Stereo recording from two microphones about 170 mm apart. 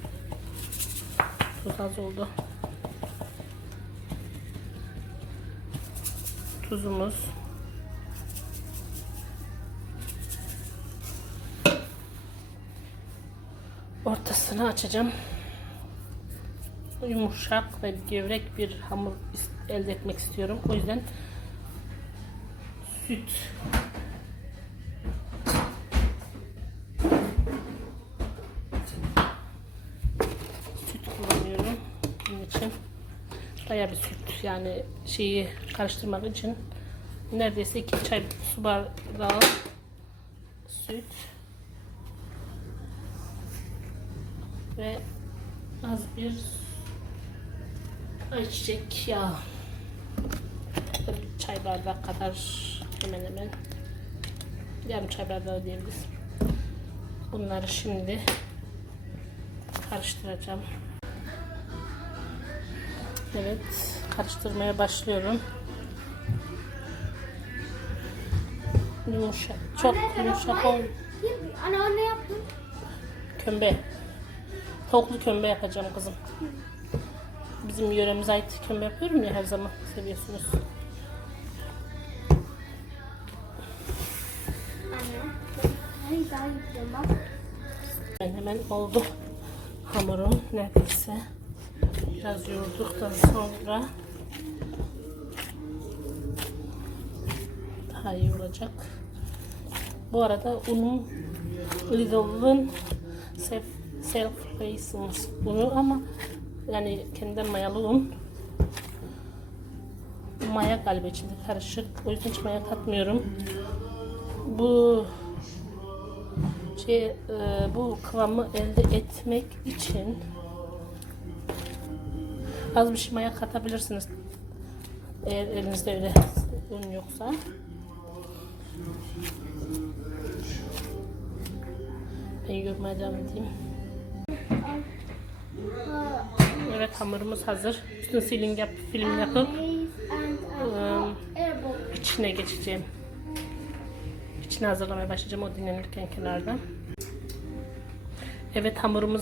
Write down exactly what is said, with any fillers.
Tuz az oldu. Tuzumuz. Ortasını açacağım. Yumuşak ve gevrek bir hamur elde etmek istiyorum. O yüzden süt süt kullanıyorum. Bunun için bayağı bir süt, yani şeyi karıştırmak için neredeyse iki çay su bardağı süt ve az bir ayçiçek yağı. Bir çay bardağı kadar, hemen hemen yarım çay bardağı diyebiliriz. Bunları şimdi karıştıracağım. Evet, karıştırmaya başlıyorum. Yumuşak, çok yumuşak ol. Anne ne yaptın? Kömbe. Tavuklu kömbe yapacağım kızım. Bizim yöremize ait kömbe yapıyorum ya, her zaman seviyorsunuz. Ben hemen oldu hamurum neredeyse. Biraz yoğurduktan sonra daha iyi olacak. Bu arada unum Lidl'ın self raisins unu, ama yani kendinden mayalı un. Maya galiba içinde karışık. O yüzden hiç maya katmıyorum. Bu şey e, bu kıvamı elde etmek için az bir şey maya katabilirsiniz. Eğer elinizde öyle un yoksa. Ben yoğurmaya devam edeyim. Evet, hamurumuz hazır. Üstüne sealing yap, film yapıp um, içine geçeceğim. İçine hazırlamaya başlayacağım o dinlenirken kenarda. Evet, hamurumuz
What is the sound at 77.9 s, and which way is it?
A woman's voice, 30° left (ahead or behind).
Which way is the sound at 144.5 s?
10° left (ahead or behind).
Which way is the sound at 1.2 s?
55° left (ahead or behind).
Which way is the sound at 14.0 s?
10° left (ahead or behind).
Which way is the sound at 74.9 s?
30° left (ahead or behind).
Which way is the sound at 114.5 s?
5° right (ahead or behind).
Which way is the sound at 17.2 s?
15° left (ahead or behind).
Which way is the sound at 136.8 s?
10° left (ahead or behind).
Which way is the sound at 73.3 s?
30° left (ahead or behind).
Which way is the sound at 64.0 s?
20° left (ahead or behind).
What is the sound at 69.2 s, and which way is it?
A woman's voice, 30° left (ahead or behind).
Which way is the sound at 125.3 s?
Centre (ahead or behind).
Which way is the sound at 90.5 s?
15° left (ahead or behind).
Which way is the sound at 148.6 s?
10° left (ahead or behind).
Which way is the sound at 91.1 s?
Centre (ahead or behind).